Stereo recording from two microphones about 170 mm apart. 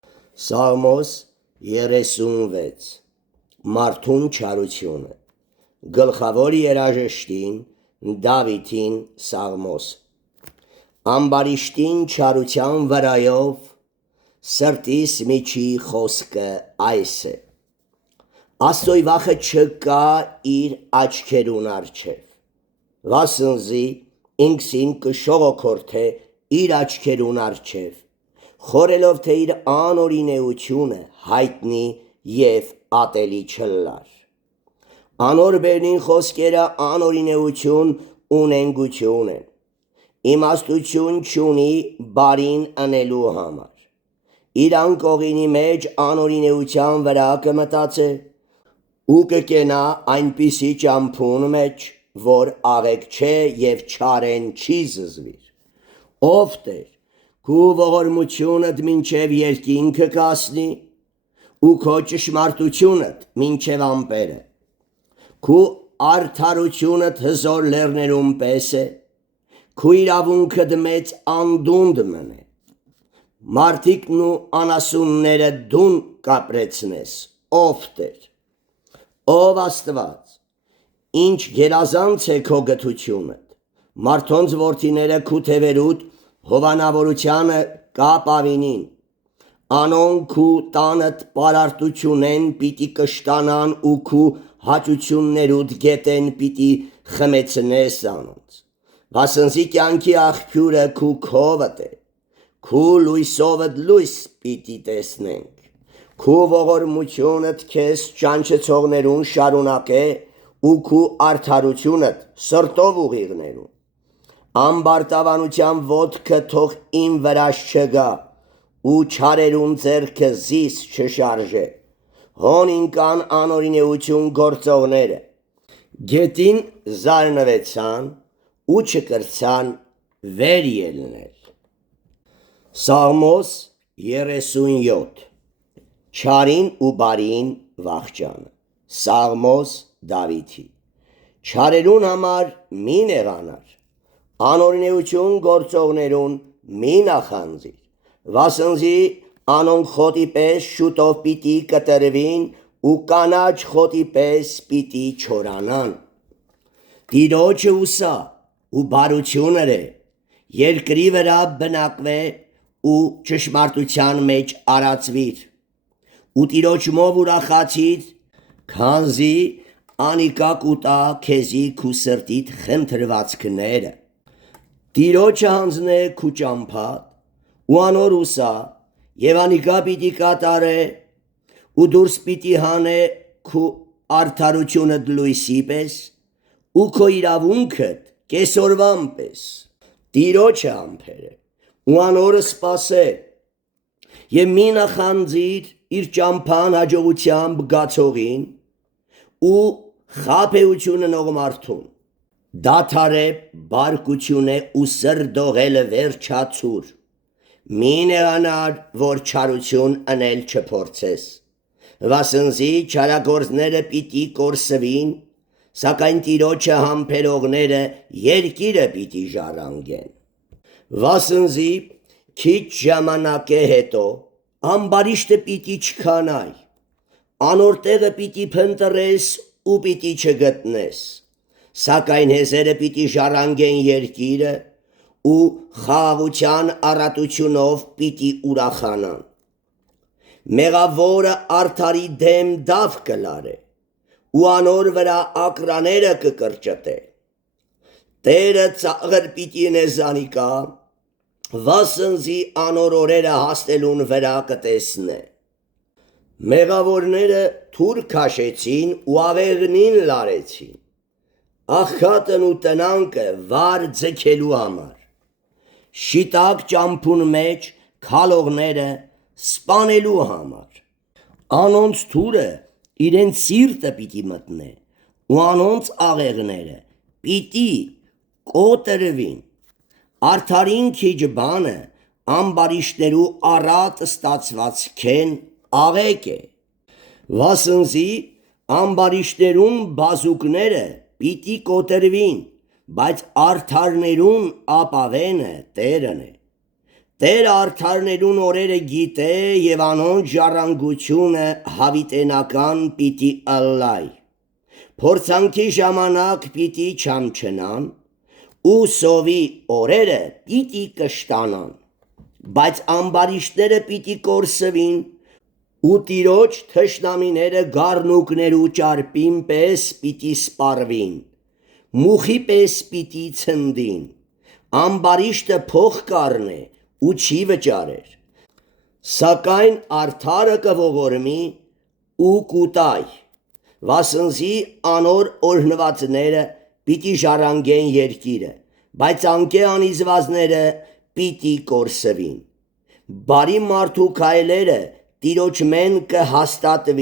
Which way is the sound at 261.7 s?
45° right (ahead or behind).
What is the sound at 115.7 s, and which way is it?
Speech, 35° right (ahead or behind).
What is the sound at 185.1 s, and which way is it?
A man's voice, 40° right (ahead or behind).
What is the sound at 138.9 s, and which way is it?
A man's voice, 45° right (ahead or behind).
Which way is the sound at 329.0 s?
40° right (ahead or behind).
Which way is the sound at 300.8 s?
45° right (ahead or behind).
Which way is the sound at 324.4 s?
40° right (ahead or behind).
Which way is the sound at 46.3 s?
35° right (ahead or behind).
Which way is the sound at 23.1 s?
30° right (ahead or behind).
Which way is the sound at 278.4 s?
45° right (ahead or behind).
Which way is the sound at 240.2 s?
40° right (ahead or behind).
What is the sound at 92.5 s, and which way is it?
Speech, 40° right (ahead or behind).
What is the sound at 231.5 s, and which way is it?
A man's voice, 40° right (ahead or behind).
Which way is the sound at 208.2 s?
40° right (ahead or behind).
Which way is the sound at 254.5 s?
35° right (ahead or behind).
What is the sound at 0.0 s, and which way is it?
Speech, 25° right (ahead or behind).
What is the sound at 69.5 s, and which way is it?
Speech, 35° right (ahead or behind).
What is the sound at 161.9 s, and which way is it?
A man's voice, 40° right (ahead or behind).